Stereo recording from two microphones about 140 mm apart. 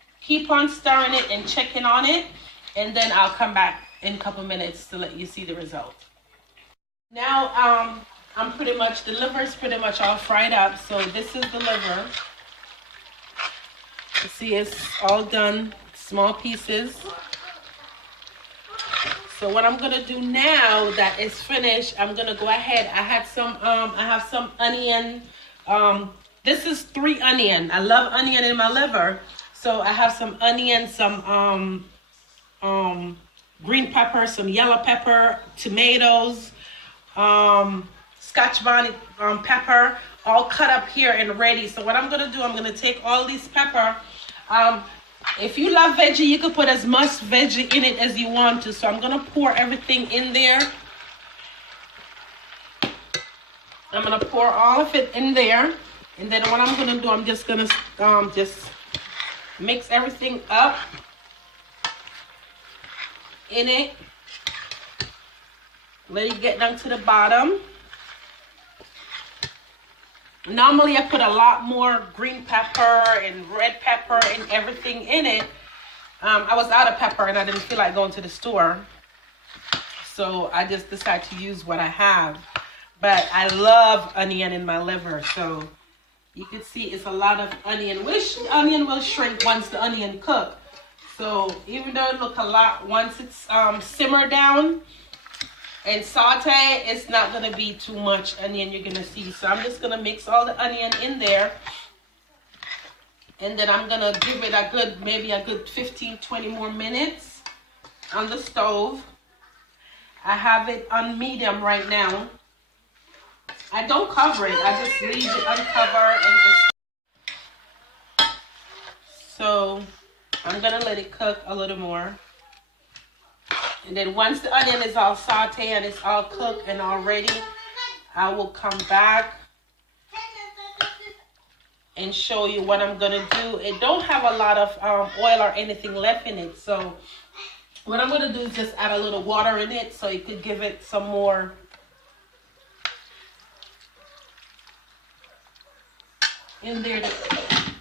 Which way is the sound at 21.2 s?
90° right.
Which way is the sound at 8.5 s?
35° right (ahead or behind).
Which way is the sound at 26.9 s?
75° right (ahead or behind).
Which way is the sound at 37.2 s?
65° right (ahead or behind).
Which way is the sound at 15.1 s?
55° right (ahead or behind).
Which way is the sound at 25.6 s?
55° right (ahead or behind).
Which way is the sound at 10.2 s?
55° right (ahead or behind).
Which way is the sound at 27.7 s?
30° right (ahead or behind).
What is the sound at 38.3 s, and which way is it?
A woman's voice, 25° right (ahead or behind).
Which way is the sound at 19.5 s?
90° right.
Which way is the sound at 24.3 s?
35° right (ahead or behind).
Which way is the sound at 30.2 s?
70° right (ahead or behind).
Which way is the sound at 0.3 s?
30° right (ahead or behind).